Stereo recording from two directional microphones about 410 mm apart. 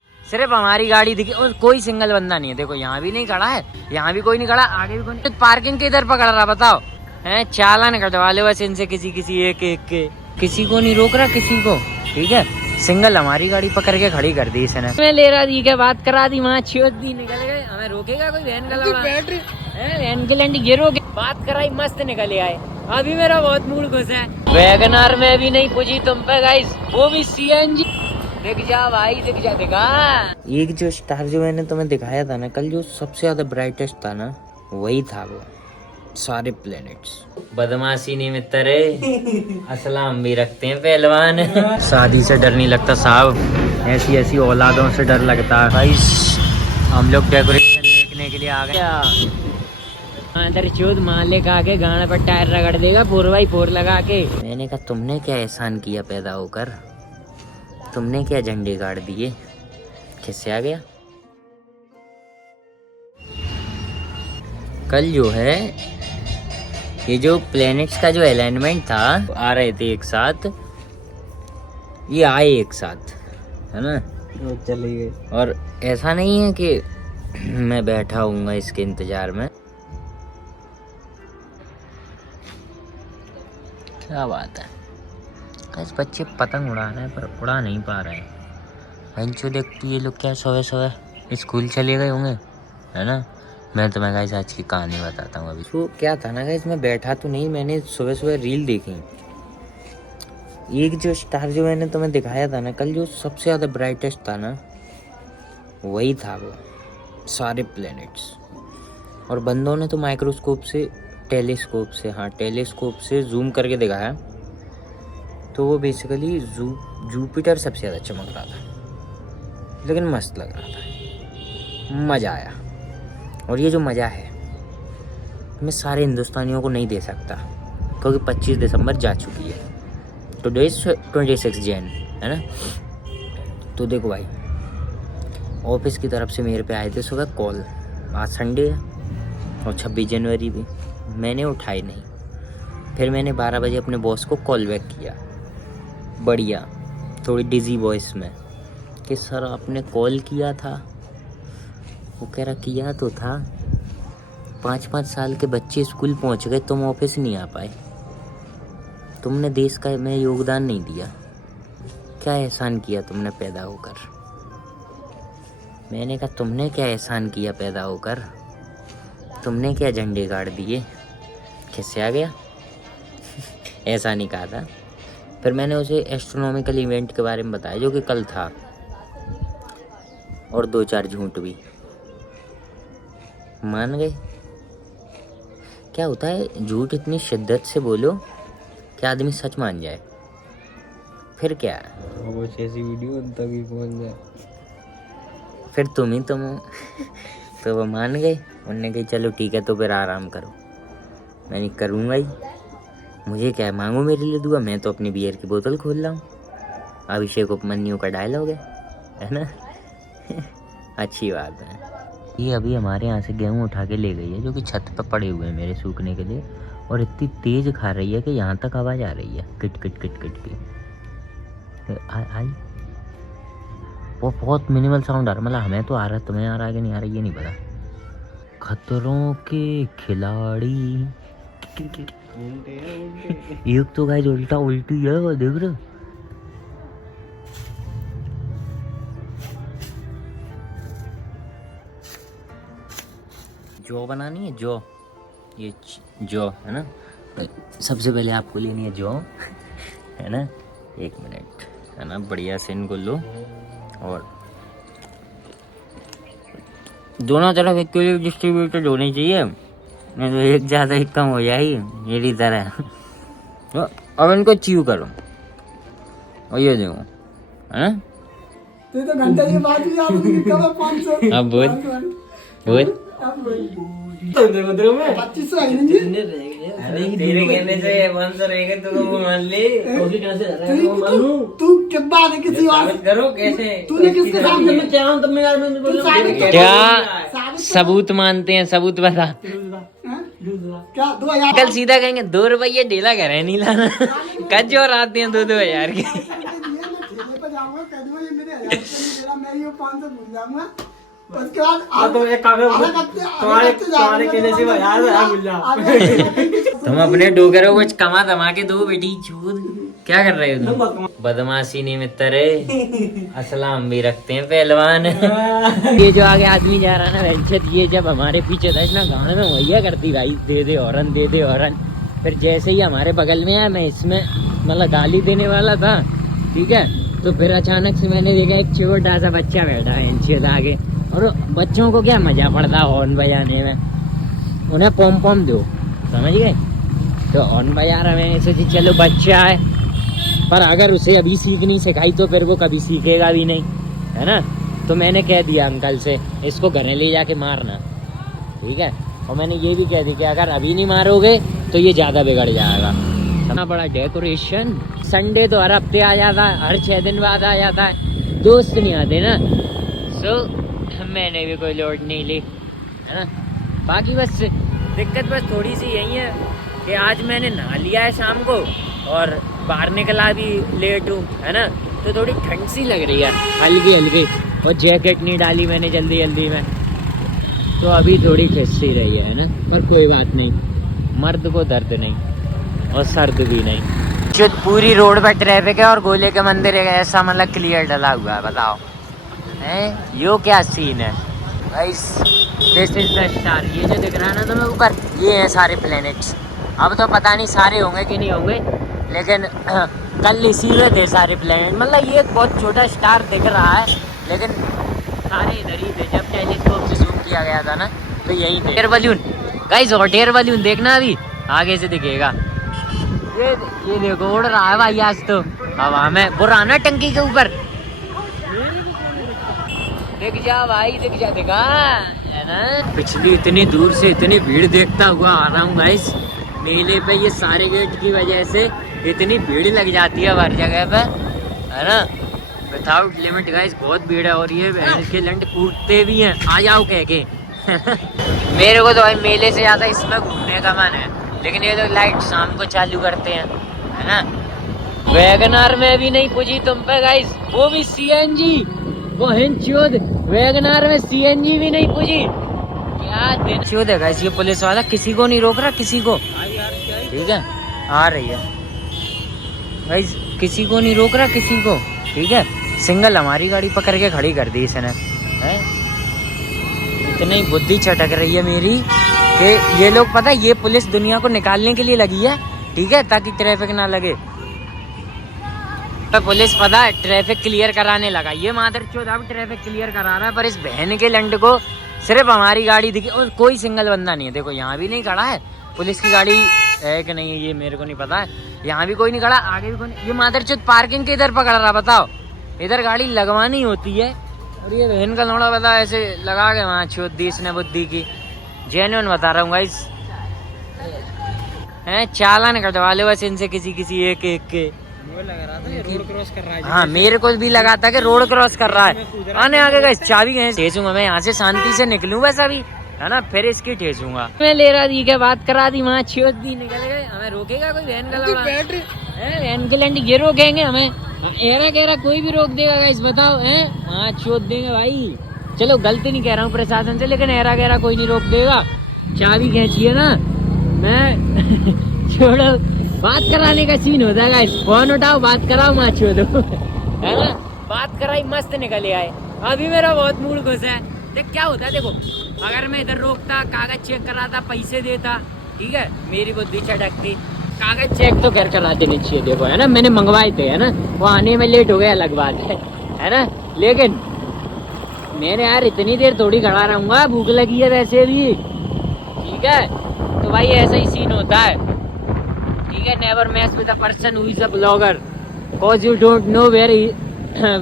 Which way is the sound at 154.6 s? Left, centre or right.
Centre.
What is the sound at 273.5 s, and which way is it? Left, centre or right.
Speech, centre.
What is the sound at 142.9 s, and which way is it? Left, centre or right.
Speech, centre.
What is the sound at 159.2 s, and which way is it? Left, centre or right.
Speech, centre.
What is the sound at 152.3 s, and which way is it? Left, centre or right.
Speech, centre.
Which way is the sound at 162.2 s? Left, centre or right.
Centre.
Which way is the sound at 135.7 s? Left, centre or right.
Centre.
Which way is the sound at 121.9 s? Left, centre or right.
Centre.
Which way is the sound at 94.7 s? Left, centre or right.
Centre.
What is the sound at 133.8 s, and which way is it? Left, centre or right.
Speech, centre.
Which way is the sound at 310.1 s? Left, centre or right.
Centre.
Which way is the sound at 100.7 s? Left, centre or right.
Centre.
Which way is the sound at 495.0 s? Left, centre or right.
Centre.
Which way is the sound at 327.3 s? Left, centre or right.
Centre.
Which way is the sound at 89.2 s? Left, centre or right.
Centre.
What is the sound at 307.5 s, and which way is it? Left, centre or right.
Speech, centre.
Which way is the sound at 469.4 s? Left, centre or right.
Centre.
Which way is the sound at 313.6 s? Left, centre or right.
Centre.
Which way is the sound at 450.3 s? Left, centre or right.
Centre.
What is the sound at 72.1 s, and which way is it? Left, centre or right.
A man's voice, centre.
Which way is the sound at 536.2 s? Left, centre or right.
Centre.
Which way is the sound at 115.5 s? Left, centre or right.
Centre.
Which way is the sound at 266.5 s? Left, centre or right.
Centre.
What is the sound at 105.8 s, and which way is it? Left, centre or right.
Speech, centre.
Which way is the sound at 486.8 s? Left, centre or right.
Centre.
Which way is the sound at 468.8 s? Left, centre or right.
Centre.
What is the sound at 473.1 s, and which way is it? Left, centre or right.
Speech, centre.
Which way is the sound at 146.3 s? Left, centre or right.
Centre.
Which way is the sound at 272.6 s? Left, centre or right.
Centre.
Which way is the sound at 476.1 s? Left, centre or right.
Centre.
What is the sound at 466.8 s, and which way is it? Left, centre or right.
Speech, centre.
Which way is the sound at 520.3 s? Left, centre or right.
Centre.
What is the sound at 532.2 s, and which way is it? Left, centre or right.
Speech, centre.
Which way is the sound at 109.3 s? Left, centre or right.
Centre.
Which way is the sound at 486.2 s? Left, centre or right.
Left.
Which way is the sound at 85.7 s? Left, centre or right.
Centre.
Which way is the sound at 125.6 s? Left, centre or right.
Centre.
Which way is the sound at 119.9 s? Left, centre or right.
Centre.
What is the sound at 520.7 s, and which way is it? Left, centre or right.
Speech, centre.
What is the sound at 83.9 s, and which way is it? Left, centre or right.
Speech, centre.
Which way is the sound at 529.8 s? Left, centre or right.
Left.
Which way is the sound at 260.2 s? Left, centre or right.
Centre.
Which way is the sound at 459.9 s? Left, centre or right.
Centre.